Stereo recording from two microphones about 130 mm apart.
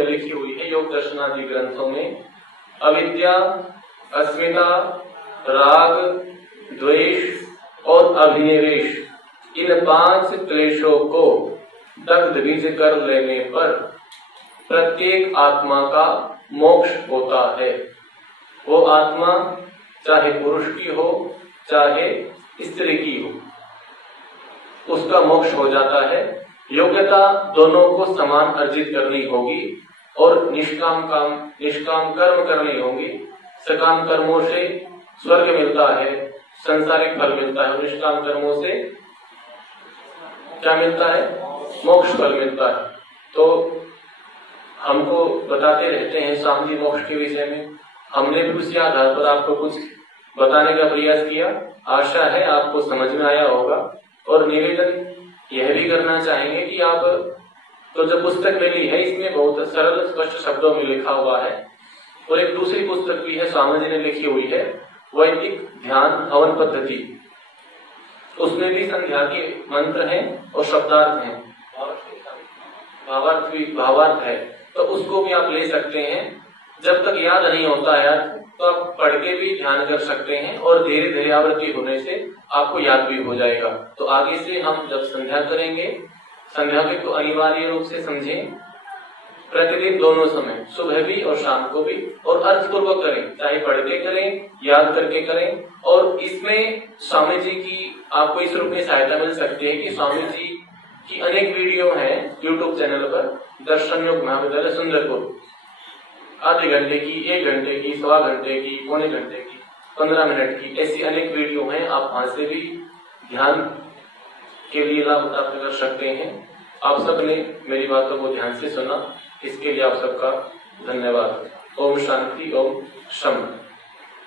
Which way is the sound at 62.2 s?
15° left (ahead or behind).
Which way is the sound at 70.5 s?
20° left (ahead or behind).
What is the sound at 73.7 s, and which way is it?
A man's voice, 15° left (ahead or behind).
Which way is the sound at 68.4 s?
20° left (ahead or behind).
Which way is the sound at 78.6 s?
25° left (ahead or behind).